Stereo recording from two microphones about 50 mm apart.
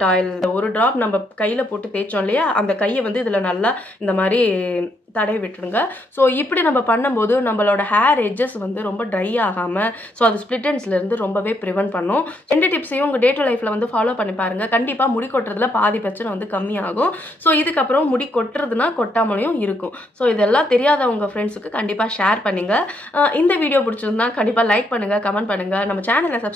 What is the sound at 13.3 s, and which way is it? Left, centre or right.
A woman's voice, left.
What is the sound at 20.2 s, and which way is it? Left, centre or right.
A woman's voice, left.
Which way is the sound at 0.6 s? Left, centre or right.
Left.